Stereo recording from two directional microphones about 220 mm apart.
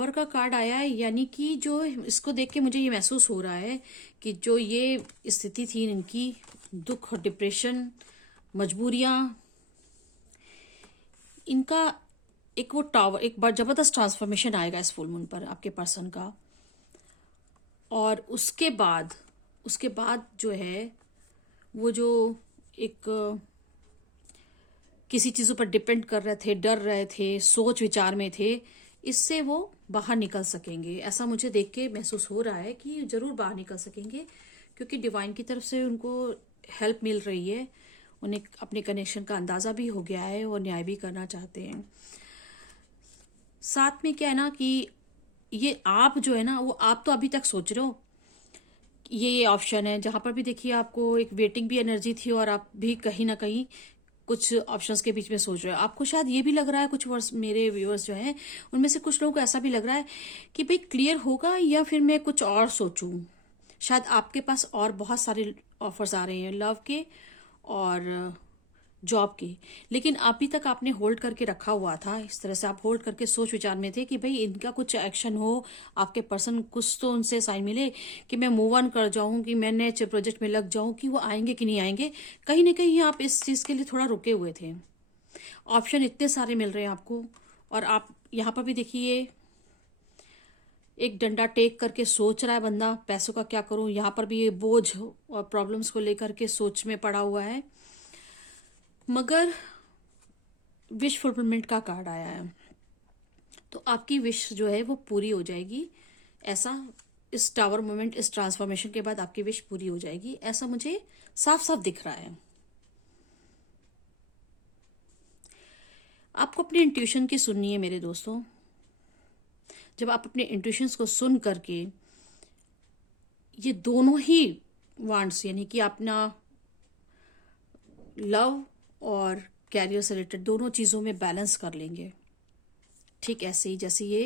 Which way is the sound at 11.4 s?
25° left (ahead or behind).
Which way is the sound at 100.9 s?
30° left (ahead or behind).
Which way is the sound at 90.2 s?
30° left (ahead or behind).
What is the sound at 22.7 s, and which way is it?
Speech, 30° left (ahead or behind).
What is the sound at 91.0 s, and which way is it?
A woman's voice, 30° left (ahead or behind).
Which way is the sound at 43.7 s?
40° left (ahead or behind).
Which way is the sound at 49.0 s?
25° left (ahead or behind).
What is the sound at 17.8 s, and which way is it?
Speech, 30° left (ahead or behind).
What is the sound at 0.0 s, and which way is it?
Speech, 35° left (ahead or behind).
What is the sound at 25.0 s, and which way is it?
Speech, 30° left (ahead or behind).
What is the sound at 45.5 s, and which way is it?
Speech, 35° left (ahead or behind).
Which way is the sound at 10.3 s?
30° left (ahead or behind).